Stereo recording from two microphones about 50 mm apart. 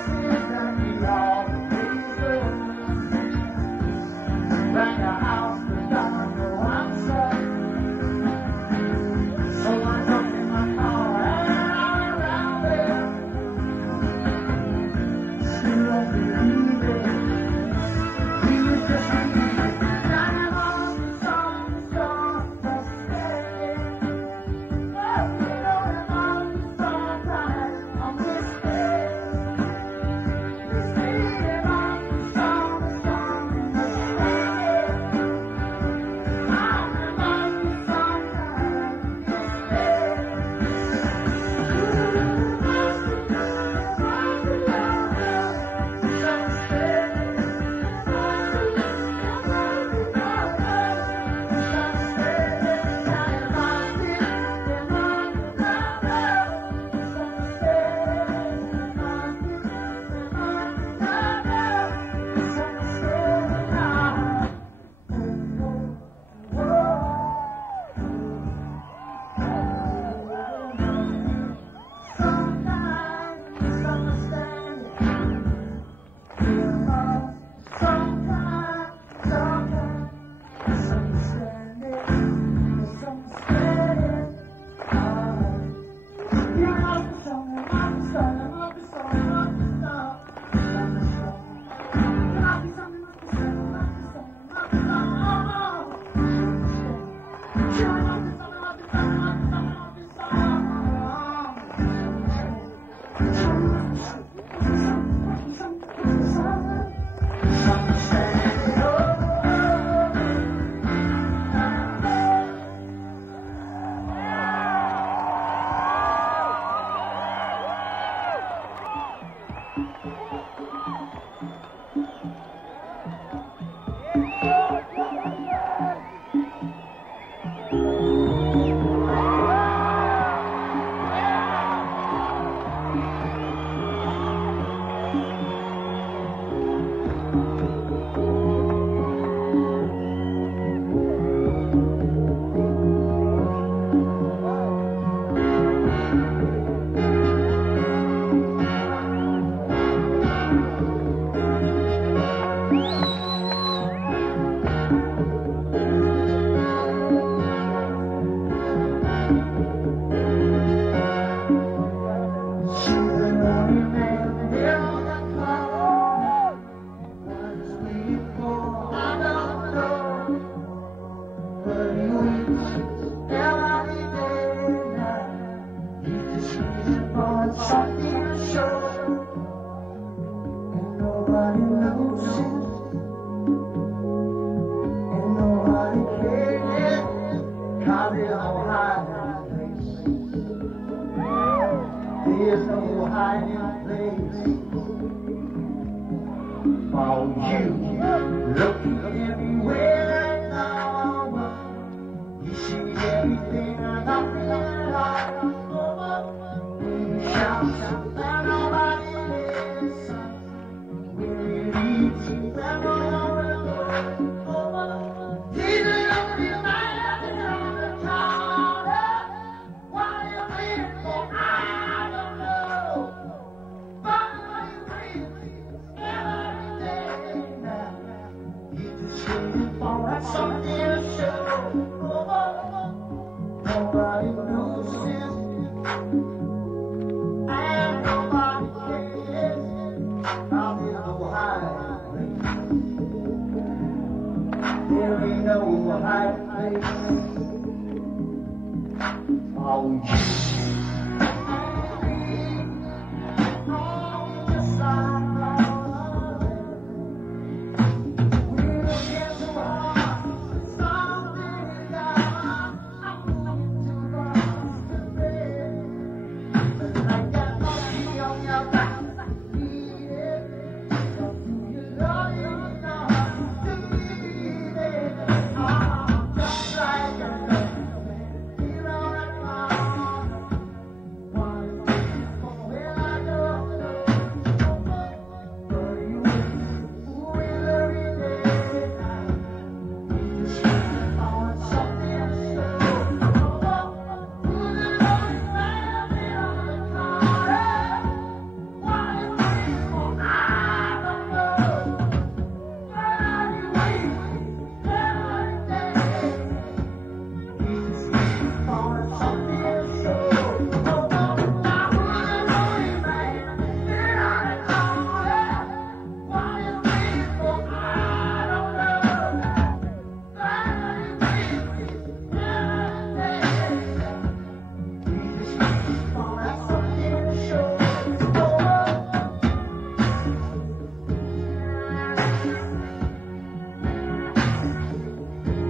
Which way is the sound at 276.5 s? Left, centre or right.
Centre.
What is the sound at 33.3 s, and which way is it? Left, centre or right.
Music, left.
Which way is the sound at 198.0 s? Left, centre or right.
Left.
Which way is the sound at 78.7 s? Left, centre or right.
Left.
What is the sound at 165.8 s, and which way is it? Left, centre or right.
Music, left.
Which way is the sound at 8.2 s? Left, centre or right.
Left.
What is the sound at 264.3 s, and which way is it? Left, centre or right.
Music, left.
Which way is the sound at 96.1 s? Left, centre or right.
Left.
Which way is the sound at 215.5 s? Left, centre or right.
Centre.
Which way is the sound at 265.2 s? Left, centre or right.
Left.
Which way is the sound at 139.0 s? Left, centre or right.
Left.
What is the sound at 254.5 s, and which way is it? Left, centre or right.
Music, left.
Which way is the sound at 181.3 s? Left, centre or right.
Left.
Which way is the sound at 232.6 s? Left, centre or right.
Centre.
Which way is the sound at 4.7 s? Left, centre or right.
Left.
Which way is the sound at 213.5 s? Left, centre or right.
Left.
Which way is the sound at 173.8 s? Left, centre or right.
Left.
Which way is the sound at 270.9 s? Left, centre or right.
Left.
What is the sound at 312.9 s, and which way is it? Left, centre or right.
Music, left.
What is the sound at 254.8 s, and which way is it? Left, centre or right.
Music, left.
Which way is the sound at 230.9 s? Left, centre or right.
Left.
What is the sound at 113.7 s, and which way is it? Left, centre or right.
Music, left.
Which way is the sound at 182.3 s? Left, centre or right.
Left.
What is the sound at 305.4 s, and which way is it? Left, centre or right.
Music, left.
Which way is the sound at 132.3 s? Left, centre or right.
Left.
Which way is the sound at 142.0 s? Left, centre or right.
Centre.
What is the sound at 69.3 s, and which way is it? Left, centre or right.
Music, left.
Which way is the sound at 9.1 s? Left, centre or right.
Left.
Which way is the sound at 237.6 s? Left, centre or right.
Left.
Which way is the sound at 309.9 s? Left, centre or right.
Left.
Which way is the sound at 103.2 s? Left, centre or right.
Left.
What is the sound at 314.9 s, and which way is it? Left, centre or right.
Music, left.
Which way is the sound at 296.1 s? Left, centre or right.
Left.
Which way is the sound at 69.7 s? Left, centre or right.
Left.